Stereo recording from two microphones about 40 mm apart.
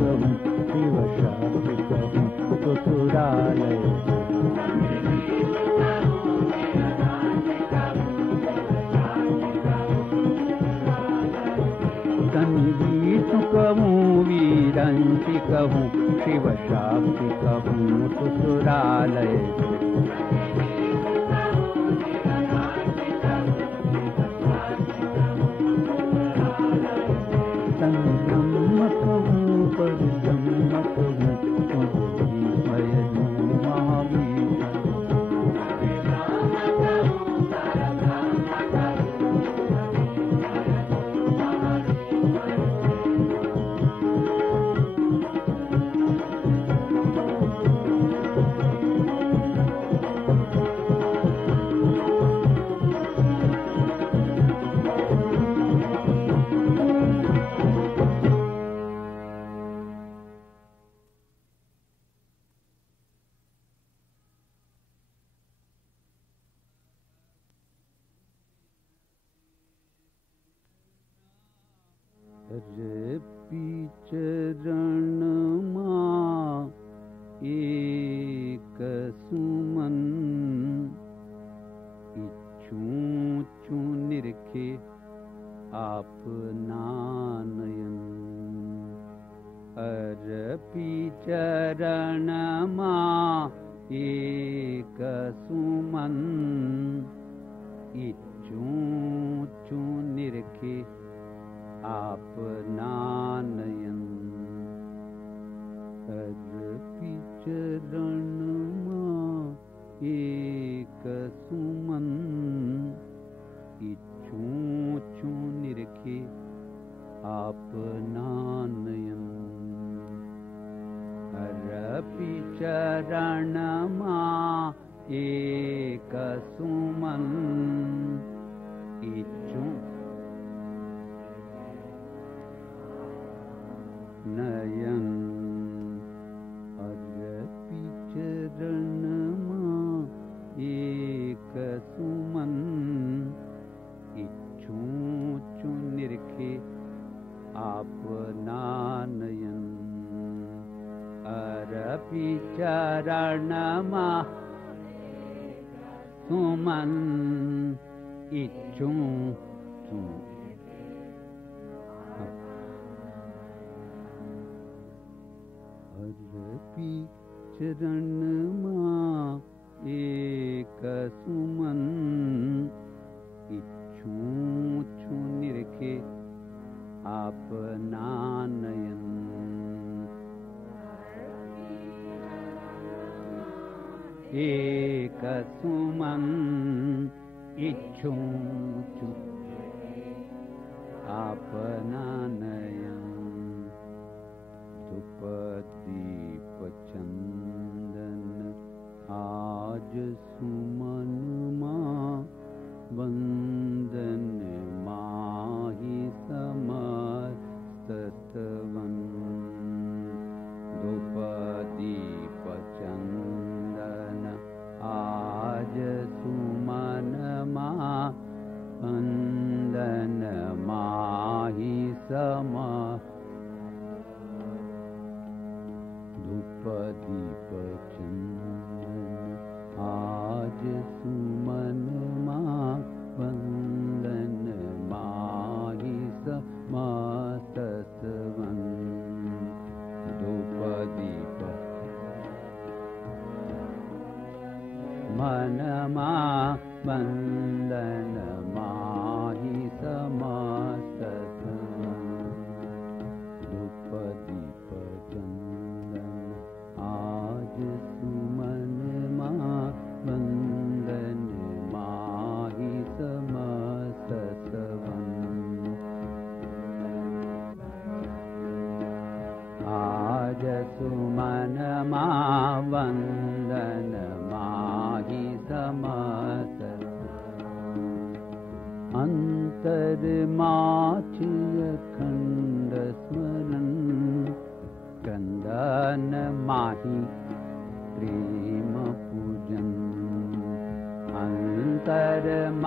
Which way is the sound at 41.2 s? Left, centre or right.
Right.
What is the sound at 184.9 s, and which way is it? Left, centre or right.
Music, right.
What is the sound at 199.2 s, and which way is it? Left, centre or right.
Mantra, right.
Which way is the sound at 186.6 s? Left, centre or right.
Right.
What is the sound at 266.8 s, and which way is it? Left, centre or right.
Music, right.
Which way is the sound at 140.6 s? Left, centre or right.
Right.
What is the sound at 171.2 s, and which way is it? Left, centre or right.
Music, right.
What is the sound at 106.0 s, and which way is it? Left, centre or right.
Music, centre.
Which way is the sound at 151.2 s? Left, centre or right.
Right.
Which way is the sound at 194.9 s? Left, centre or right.
Right.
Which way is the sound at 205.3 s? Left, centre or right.
Right.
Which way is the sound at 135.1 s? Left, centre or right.
Right.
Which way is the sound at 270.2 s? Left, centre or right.
Right.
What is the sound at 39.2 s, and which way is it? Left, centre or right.
Music, right.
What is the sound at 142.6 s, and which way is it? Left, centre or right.
Music, right.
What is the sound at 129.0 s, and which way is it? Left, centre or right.
Music, right.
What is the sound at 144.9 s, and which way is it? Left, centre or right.
Cattle, right.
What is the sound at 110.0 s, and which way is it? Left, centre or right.
Mantra, right.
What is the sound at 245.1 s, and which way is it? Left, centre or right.
Music, right.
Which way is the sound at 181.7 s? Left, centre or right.
Right.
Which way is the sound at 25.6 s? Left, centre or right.
Right.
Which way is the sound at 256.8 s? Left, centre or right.
Right.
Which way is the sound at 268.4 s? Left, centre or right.
Right.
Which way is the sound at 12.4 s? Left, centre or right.
Right.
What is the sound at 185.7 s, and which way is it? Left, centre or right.
Music, right.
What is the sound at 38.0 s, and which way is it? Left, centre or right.
Tabla, right.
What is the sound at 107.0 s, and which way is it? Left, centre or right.
Music, right.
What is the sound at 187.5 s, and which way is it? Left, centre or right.
Music, right.